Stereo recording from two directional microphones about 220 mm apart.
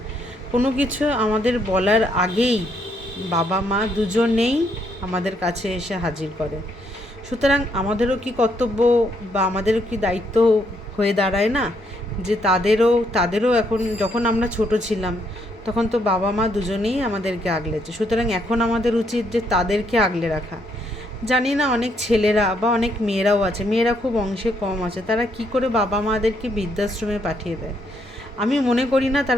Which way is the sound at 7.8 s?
5° right (ahead or behind).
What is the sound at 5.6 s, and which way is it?
Speech, centre (ahead or behind).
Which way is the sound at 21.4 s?
Centre (ahead or behind).